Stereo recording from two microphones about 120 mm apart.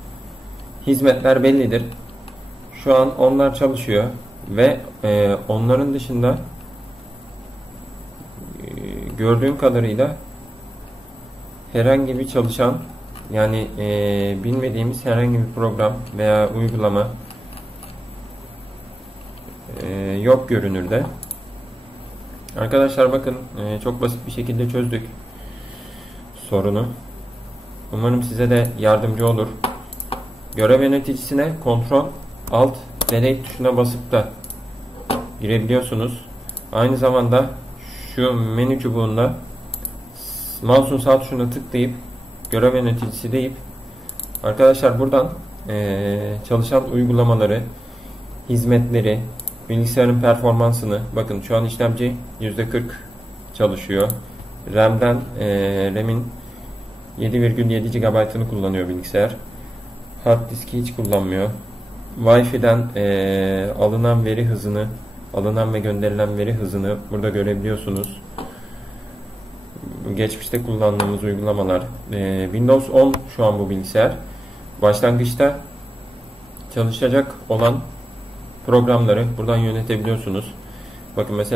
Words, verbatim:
hizmetler bellidir. Şu an onlar çalışıyor ve e, onların dışında e, gördüğüm kadarıyla herhangi bir çalışan, yani e, bilmediğimiz herhangi bir program veya uygulama e, yok görünürde. Arkadaşlar bakın, e, çok basit bir şekilde çözdük sorunu. Umarım size de yardımcı olur. Görev yöneticisine kontrol alt delete tuşuna basıp da girebiliyorsunuz. Aynı zamanda şu menü çubuğunda mouse'un sağ tuşuna tıklayıp görev yöneticisi deyip arkadaşlar buradan e, çalışan uygulamaları, hizmetleri, bilgisayarın performansını, bakın şu an işlemci yüzde kırk çalışıyor. RAM'den e, RAM'in yedi virgül yedi gigabayt'ını kullanıyor bilgisayar. Hard diski hiç kullanmıyor. Wi-Fi'den e, alınan veri hızını, alınan ve gönderilen veri hızını burada görebiliyorsunuz. Geçmişte kullandığımız uygulamalar. E, Windows on şu an bu bilgisayar. Başlangıçta çalışacak olan programları buradan yönetebiliyorsunuz. Bakın mesela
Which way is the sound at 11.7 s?
5° right (ahead or behind).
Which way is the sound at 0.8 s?
Centre (ahead or behind).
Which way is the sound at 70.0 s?
5° right (ahead or behind).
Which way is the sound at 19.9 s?
5° right (ahead or behind).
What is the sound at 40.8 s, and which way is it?
A man's voice, centre (ahead or behind).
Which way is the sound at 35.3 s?
Centre (ahead or behind).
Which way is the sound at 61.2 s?
10° right (ahead or behind).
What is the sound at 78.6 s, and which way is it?
Speech, 5° right (ahead or behind).